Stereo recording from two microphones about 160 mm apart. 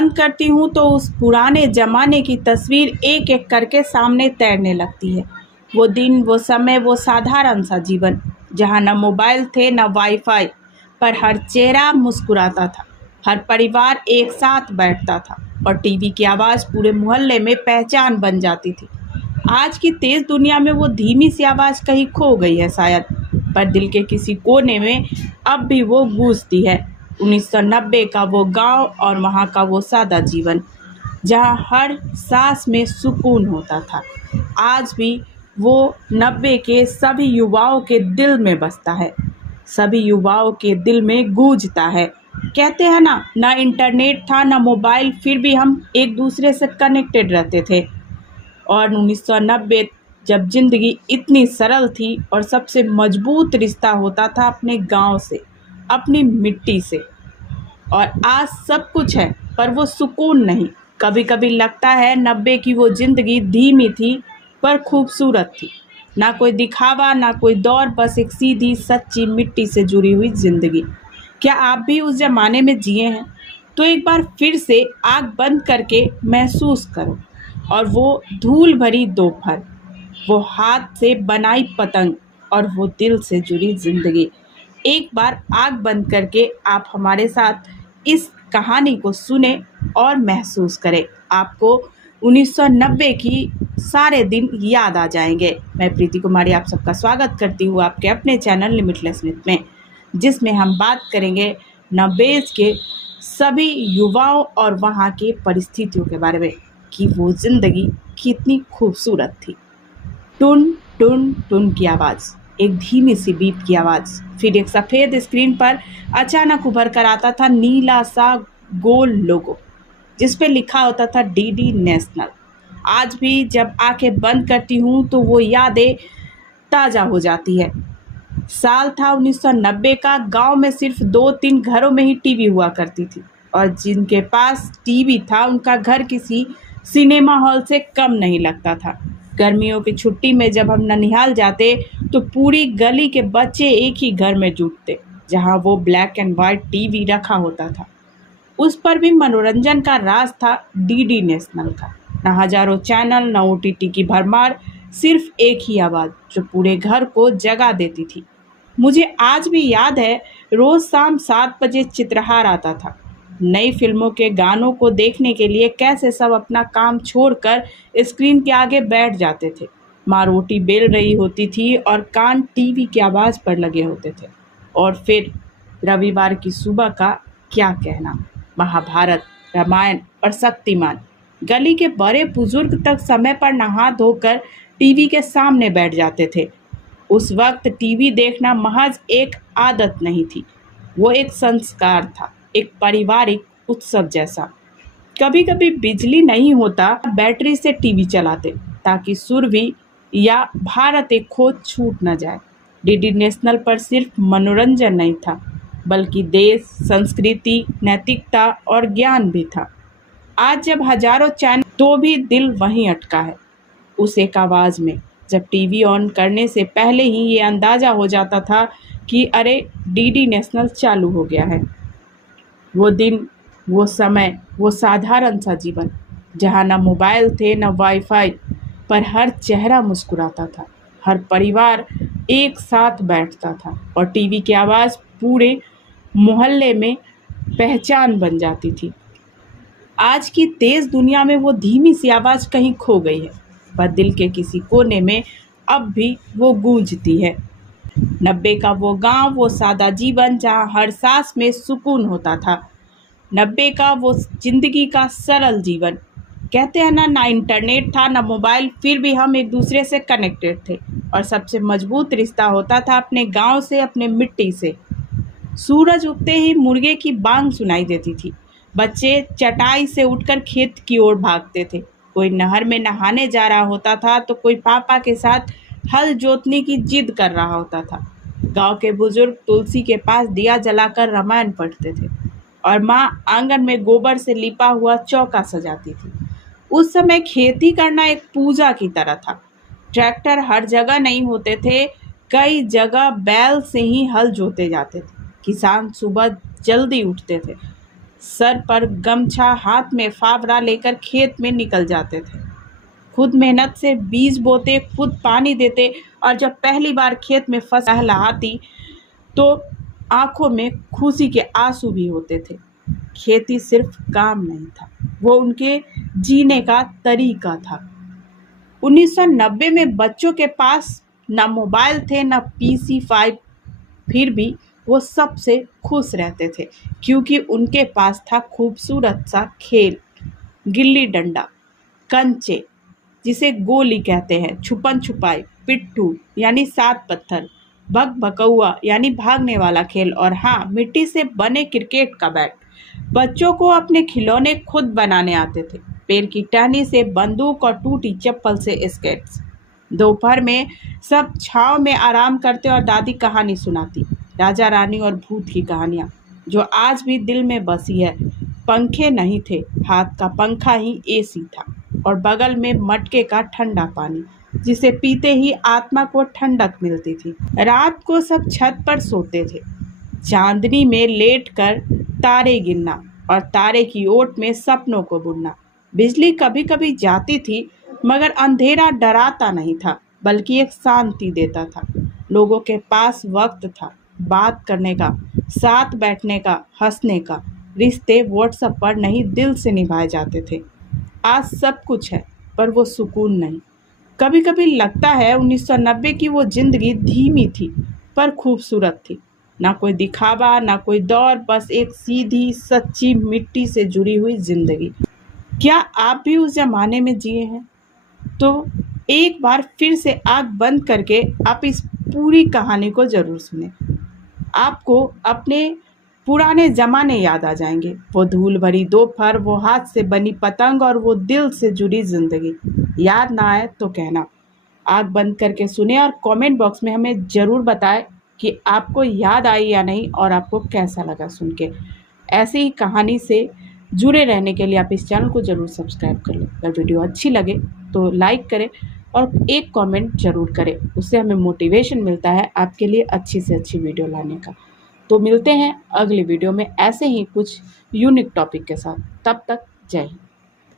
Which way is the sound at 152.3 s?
40° right (ahead or behind).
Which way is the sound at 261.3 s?
35° right (ahead or behind).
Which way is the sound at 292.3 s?
40° right (ahead or behind).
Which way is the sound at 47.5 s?
35° right (ahead or behind).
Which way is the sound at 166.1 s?
35° right (ahead or behind).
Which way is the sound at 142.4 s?
35° right (ahead or behind).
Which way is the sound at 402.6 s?
40° right (ahead or behind).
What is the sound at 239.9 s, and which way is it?
A woman's voice, 40° right (ahead or behind).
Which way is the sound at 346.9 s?
60° right (ahead or behind).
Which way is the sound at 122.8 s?
40° right (ahead or behind).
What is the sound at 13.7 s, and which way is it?
A woman's voice, 40° right (ahead or behind).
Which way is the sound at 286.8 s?
40° right (ahead or behind).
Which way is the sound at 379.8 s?
35° right (ahead or behind).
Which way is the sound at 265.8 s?
40° right (ahead or behind).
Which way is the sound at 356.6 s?
40° right (ahead or behind).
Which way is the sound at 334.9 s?
40° right (ahead or behind).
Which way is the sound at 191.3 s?
65° right (ahead or behind).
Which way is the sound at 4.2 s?
65° right (ahead or behind).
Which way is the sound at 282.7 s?
40° right (ahead or behind).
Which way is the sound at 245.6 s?
40° right (ahead or behind).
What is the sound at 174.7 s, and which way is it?
Speech, 45° right (ahead or behind).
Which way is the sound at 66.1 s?
35° right (ahead or behind).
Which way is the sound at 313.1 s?
35° right (ahead or behind).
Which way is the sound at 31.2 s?
40° right (ahead or behind).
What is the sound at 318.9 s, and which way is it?
A woman's voice, 40° right (ahead or behind).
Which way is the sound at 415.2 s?
40° right (ahead or behind).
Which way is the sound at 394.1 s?
40° right (ahead or behind).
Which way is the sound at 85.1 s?
40° right (ahead or behind).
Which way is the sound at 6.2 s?
35° right (ahead or behind).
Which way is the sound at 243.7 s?
45° right (ahead or behind).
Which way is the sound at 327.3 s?
40° right (ahead or behind).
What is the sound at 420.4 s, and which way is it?
A woman's voice, 35° right (ahead or behind).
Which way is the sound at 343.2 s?
65° right (ahead or behind).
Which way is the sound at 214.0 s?
40° right (ahead or behind).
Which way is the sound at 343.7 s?
35° right (ahead or behind).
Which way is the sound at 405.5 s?
40° right (ahead or behind).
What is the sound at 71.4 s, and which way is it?
A woman's voice, 40° right (ahead or behind).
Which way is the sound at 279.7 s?
35° right (ahead or behind).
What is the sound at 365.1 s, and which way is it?
Speech, 35° right (ahead or behind).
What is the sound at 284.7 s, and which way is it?
Speech, 40° right (ahead or behind).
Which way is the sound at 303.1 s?
40° right (ahead or behind).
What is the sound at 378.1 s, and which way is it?
Speech, 40° right (ahead or behind).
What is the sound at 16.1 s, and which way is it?
A woman's voice, 40° right (ahead or behind).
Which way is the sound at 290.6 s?
70° right (ahead or behind).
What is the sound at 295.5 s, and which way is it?
Speech, 40° right (ahead or behind).